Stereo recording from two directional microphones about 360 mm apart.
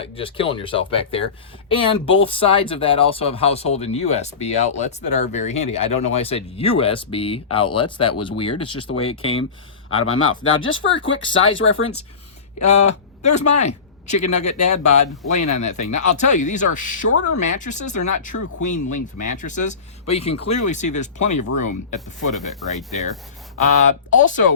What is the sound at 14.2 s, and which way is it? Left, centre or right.
Speech, left.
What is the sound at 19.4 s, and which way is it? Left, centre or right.
Speech, left.